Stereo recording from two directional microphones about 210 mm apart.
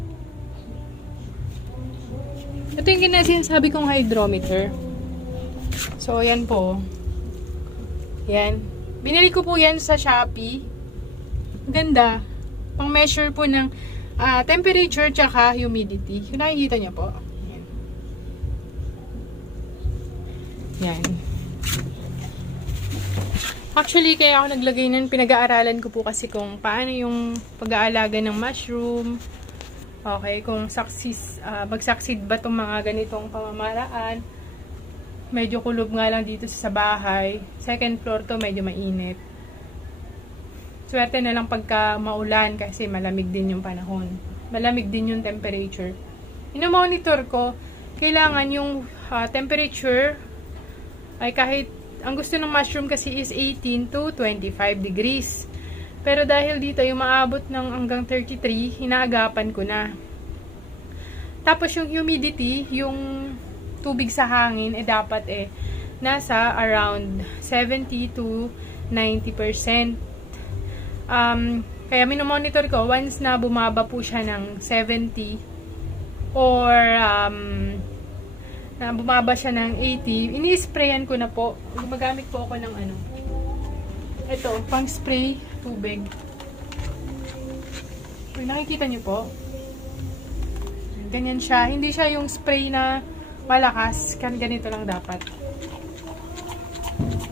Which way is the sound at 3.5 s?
20° left (ahead or behind).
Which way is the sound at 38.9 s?
10° left (ahead or behind).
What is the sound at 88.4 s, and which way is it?
A woman's voice, 15° left (ahead or behind).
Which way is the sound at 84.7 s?
15° left (ahead or behind).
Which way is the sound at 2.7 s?
45° left (ahead or behind).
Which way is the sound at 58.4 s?
10° left (ahead or behind).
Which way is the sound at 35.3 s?
10° left (ahead or behind).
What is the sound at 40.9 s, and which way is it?
A woman's voice, 10° left (ahead or behind).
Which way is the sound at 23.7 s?
20° left (ahead or behind).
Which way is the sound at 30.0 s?
15° left (ahead or behind).